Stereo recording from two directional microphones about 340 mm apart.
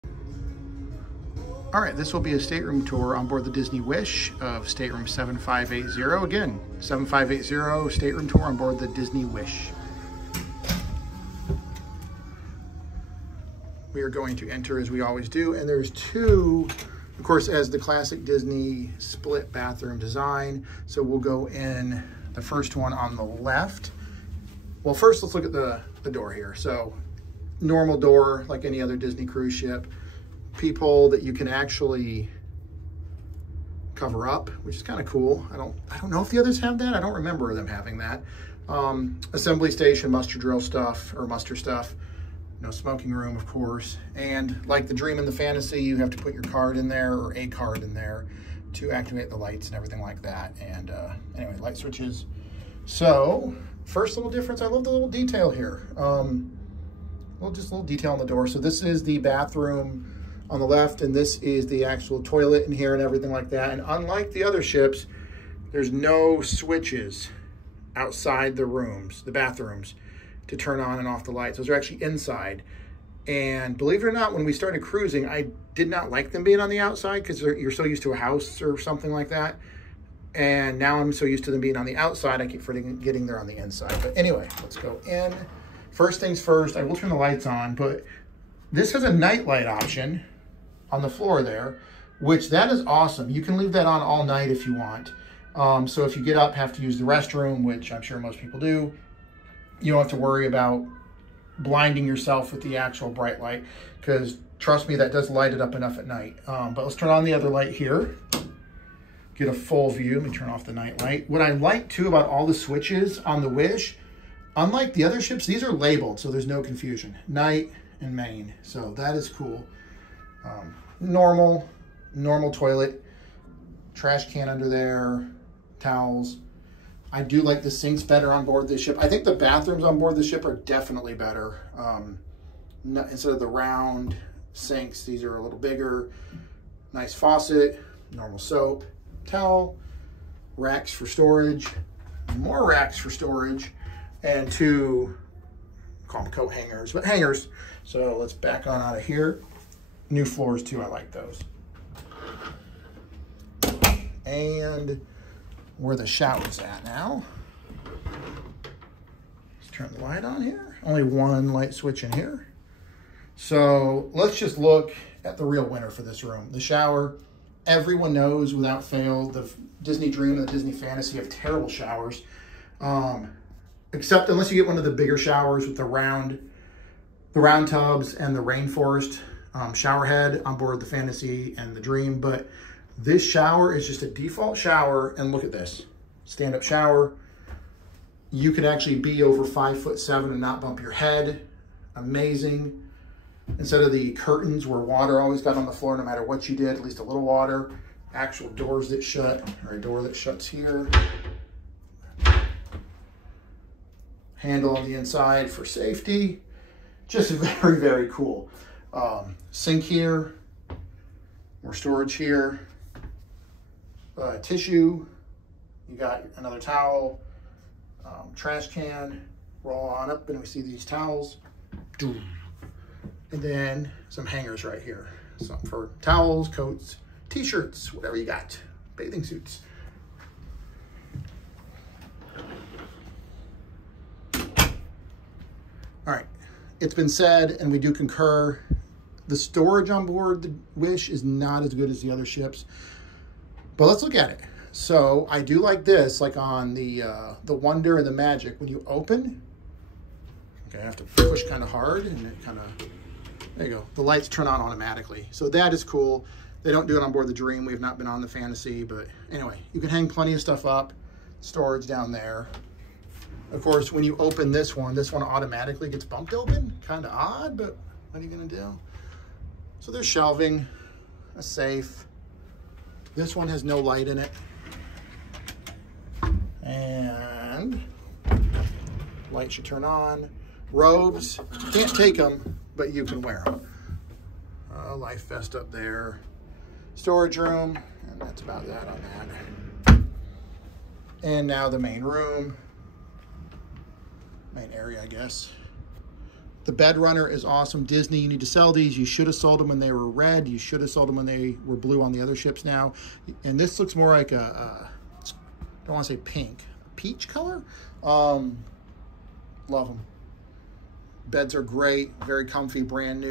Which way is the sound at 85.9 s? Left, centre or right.
Centre.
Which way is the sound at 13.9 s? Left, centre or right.
Centre.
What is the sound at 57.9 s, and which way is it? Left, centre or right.
Speech, centre.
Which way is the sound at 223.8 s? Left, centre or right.
Centre.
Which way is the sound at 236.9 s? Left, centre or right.
Centre.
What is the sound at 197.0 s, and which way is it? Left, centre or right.
Speech, centre.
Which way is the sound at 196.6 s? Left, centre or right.
Centre.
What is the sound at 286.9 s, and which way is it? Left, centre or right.
Speech, centre.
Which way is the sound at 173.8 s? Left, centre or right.
Centre.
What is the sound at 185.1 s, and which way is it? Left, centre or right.
Speech, centre.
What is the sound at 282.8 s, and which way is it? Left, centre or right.
Speech, centre.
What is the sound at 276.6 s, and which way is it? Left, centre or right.
Speech, centre.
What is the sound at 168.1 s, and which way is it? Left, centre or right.
Speech, centre.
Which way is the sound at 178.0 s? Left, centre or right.
Centre.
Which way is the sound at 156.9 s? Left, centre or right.
Centre.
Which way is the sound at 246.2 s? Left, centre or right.
Centre.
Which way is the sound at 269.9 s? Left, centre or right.
Centre.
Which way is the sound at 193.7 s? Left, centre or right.
Centre.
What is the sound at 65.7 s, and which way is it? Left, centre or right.
Speech, left.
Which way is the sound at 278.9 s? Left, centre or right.
Centre.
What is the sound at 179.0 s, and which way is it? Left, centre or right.
Speech, centre.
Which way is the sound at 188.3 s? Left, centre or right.
Centre.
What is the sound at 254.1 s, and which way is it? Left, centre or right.
Speech, centre.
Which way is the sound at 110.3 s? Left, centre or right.
Left.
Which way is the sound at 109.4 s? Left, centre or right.
Centre.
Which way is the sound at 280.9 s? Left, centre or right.
Centre.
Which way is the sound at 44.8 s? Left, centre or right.
Centre.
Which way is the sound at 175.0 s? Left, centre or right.
Centre.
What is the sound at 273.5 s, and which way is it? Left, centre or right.
Speech, centre.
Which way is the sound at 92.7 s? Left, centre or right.
Centre.